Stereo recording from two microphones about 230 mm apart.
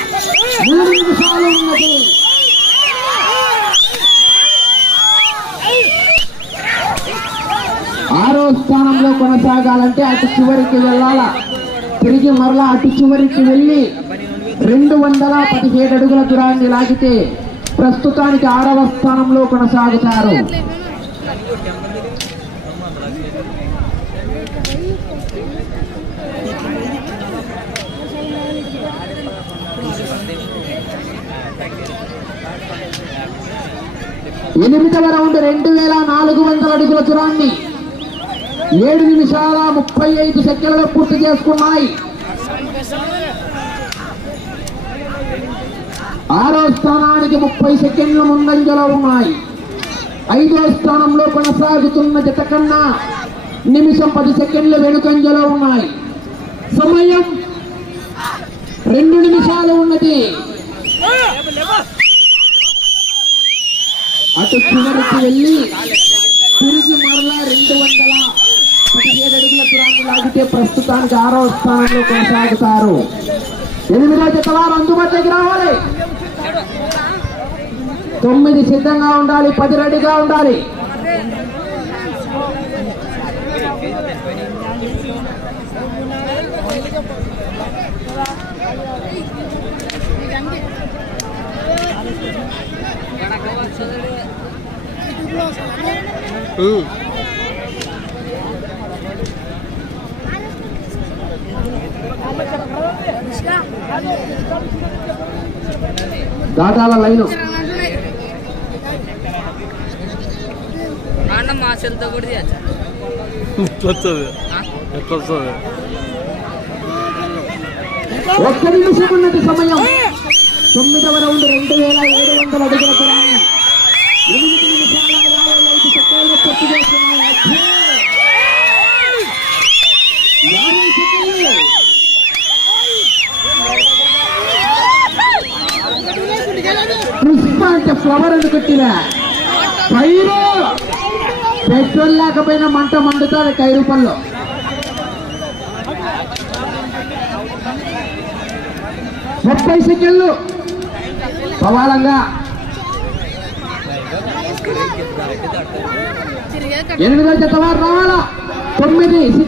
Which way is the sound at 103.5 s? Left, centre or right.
Left.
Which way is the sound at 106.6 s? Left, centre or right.
Centre.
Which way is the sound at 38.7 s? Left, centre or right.
Centre.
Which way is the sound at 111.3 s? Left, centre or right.
Left.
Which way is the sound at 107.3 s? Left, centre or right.
Left.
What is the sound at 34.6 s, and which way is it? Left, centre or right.
A man's voice, centre.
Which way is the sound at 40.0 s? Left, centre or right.
Centre.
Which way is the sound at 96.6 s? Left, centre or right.
Left.